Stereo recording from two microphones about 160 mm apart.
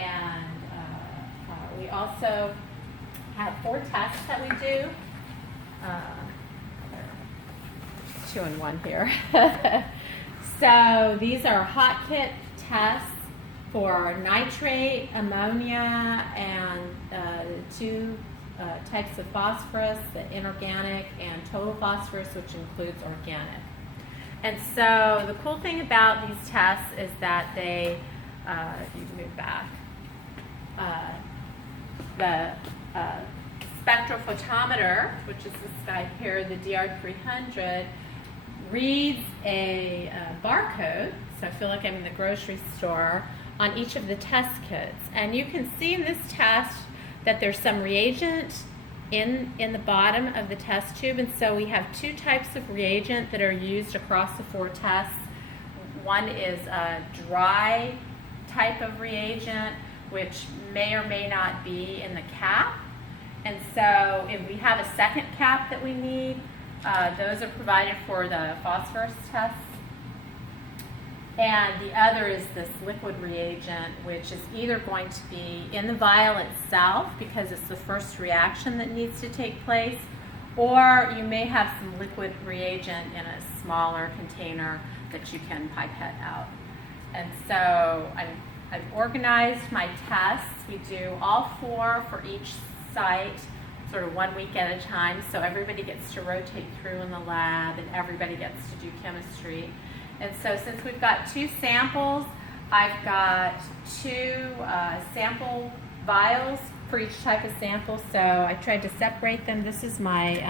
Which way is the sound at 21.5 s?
40° left (ahead or behind).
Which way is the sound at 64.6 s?
10° left (ahead or behind).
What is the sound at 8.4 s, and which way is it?
A woman's voice, 25° left (ahead or behind).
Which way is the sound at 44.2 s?
40° left (ahead or behind).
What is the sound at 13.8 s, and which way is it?
A woman's voice, 45° left (ahead or behind).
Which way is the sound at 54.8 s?
30° left (ahead or behind).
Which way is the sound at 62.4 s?
10° left (ahead or behind).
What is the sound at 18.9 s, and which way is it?
A woman's voice, 45° left (ahead or behind).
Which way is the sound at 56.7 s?
10° left (ahead or behind).